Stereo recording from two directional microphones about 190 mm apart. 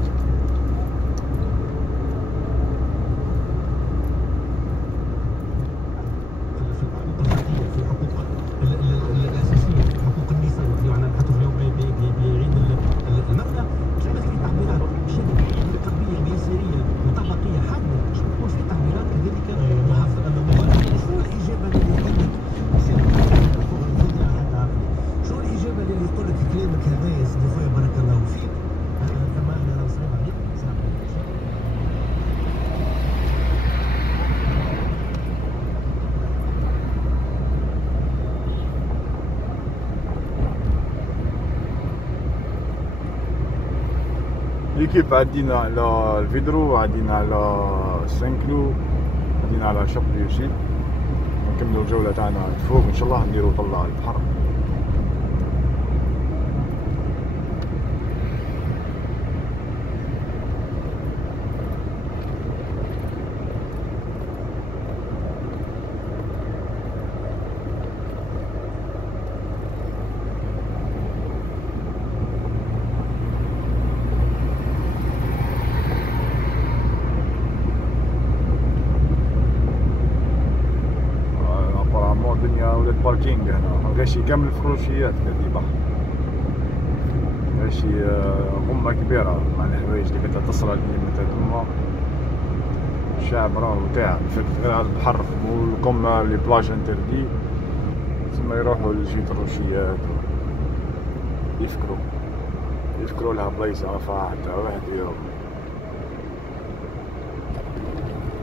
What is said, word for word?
ليكيب عدينا على الفيدرو، عدينا على سانكلو، عدينا على شابليوشي. نكملوا الجولة تاعنا فوق ان شاء الله، نديروا طلة على البحر. باركينغ هنا غاشي كامل الفروشيات كدي بحر، غاشي غمة كبيرة مع الحوايج اللي بدها تصرى اللي متى تما. الشعب راهو تعب فات غير على البحر وكم لي بلاج انتردي تما يروحوا لجهة الروشيات يفكروا يفكروا لها بلايص عرفها حتى واحد يروح.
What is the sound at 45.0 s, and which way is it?
Speech, 20° left (ahead or behind).